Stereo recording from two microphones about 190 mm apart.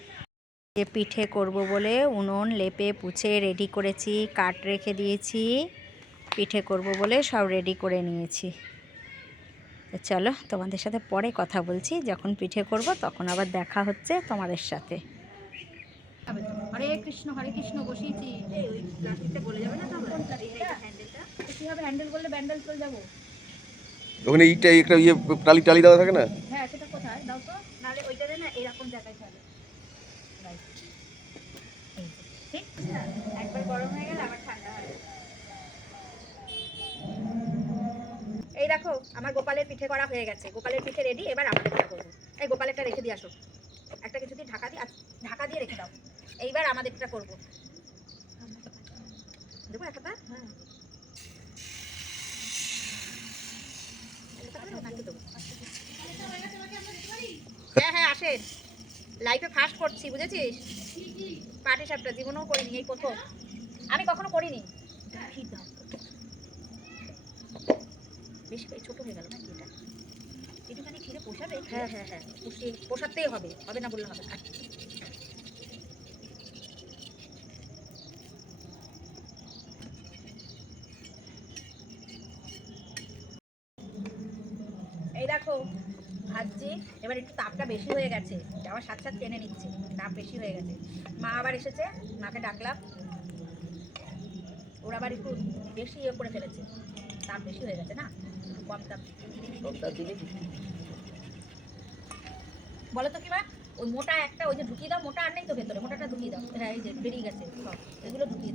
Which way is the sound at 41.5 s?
15° right (ahead or behind).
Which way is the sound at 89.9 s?
5° right (ahead or behind).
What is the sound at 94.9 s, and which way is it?
Speech, 10° right (ahead or behind).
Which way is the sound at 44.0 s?
Centre (ahead or behind).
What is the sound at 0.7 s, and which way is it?
A woman's voice, centre (ahead or behind).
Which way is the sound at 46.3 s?
Centre (ahead or behind).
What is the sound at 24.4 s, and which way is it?
A man's voice, 15° right (ahead or behind).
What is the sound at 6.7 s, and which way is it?
Speech, 15° left (ahead or behind).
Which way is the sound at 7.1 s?
Centre (ahead or behind).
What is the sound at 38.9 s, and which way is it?
A woman's voice, centre (ahead or behind).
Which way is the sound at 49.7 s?
5° right (ahead or behind).